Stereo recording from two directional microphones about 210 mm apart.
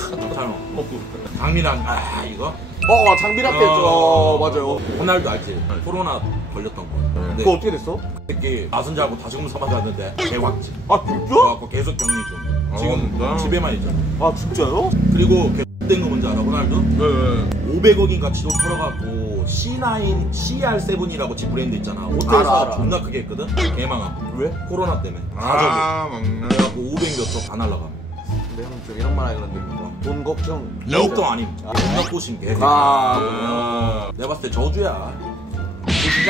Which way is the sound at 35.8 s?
Centre (ahead or behind).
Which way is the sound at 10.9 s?
15° left (ahead or behind).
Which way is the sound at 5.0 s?
10° right (ahead or behind).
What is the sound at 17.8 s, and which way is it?
Speech, 15° right (ahead or behind).